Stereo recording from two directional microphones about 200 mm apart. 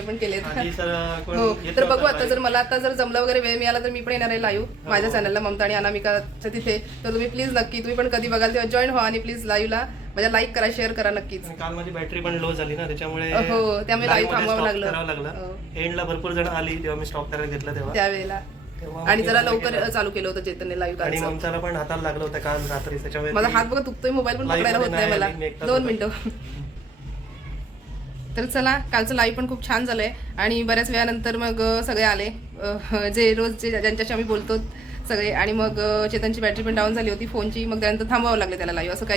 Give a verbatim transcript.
पण केलेत. हो तर बघू आता, जर मला आता जर जमलं वगैरे वेळ मिळाला तर मी पण येणार आहे लाईव्ह माझ्या चॅनलला ममता आणि अनामिकाच्या तिथे. तर तुम्ही प्लीज नक्की तुम्ही पण कधी बघाल तेव्हा जॉईन व्हा आणि प्लीज लाईव्हला म्हणजे लाईक करा, शेअर करा नक्कीच. काल माझी बॅटरी पण लो झाली ना त्याच्यामुळे हो त्यामुळे लाईव्ह थांबवावं लागलं. एंडला भरपूर जण आली तेव्हा मी स्टॉप करायला घेतला तेव्हा त्यावेळेला, आणि जरा लवकर चालू केलं होतं चेतनने लाईव्ह. आणि ममताला पण हाताला लागलं होतं काल रात्री त्याच्यामुळे माझा हात बघा दुखतोय, मोबाईल पण पकडायला होत नाही मला. दोन मिनिटं. तर चला कालचं लाईव्ह पण खूप छान झालंय आणि बऱ्याच वेळानंतर मग सगळे आले जे रोज जे ज्यांच्याशी आम्ही बोलतो सगळे. आणि मग चेतनची बॅटरी पण डाऊन झाली होती फोनची, मग त्यानंतर थांबवावं लागलं त्याला लाईव्ह. असं काही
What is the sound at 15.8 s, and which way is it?
A man's voice, 25° left (ahead or behind).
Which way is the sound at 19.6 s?
10° right (ahead or behind).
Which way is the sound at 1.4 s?
10° right (ahead or behind).